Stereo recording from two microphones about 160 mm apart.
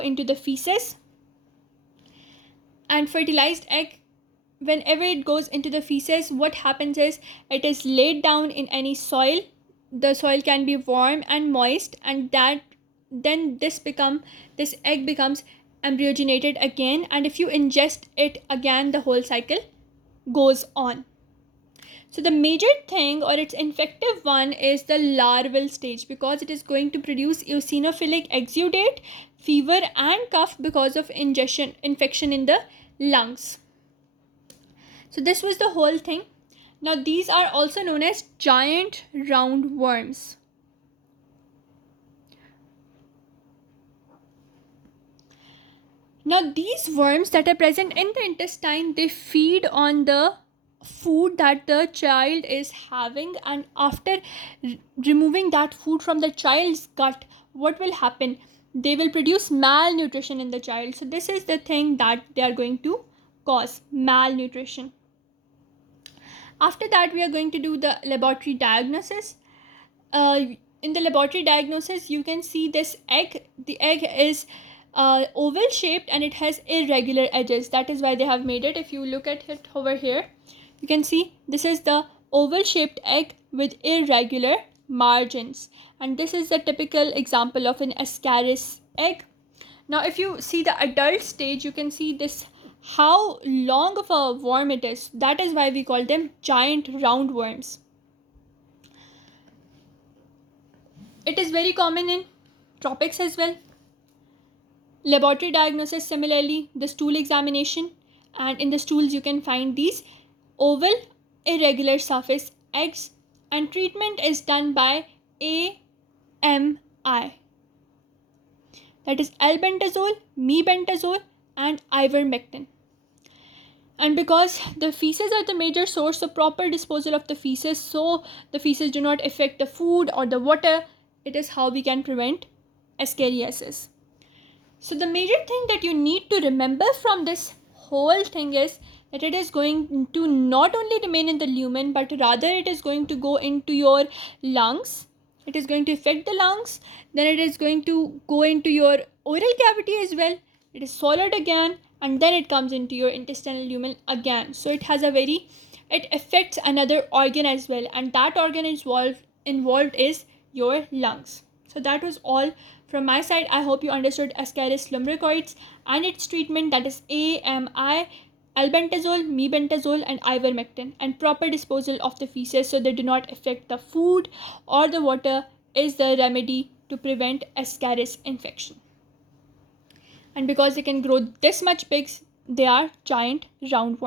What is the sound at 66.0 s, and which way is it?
A woman's voice, 45° right (ahead or behind).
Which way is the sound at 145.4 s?
45° right (ahead or behind).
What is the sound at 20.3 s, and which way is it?
A woman's voice, 40° right (ahead or behind).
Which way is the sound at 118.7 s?
45° right (ahead or behind).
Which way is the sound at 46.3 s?
40° right (ahead or behind).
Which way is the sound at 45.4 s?
45° right (ahead or behind).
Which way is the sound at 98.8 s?
45° right (ahead or behind).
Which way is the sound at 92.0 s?
35° right (ahead or behind).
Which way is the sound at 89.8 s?
25° right (ahead or behind).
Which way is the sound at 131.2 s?
55° right (ahead or behind).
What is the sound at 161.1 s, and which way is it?
Speech, 40° right (ahead or behind).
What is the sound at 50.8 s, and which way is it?
A woman's voice, 50° right (ahead or behind).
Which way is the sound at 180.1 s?
45° right (ahead or behind).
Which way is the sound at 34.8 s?
55° right (ahead or behind).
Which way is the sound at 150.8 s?
40° right (ahead or behind).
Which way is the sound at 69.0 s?
45° right (ahead or behind).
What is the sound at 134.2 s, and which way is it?
A woman's voice, 45° right (ahead or behind).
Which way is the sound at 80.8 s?
45° right (ahead or behind).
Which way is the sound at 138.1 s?
25° right (ahead or behind).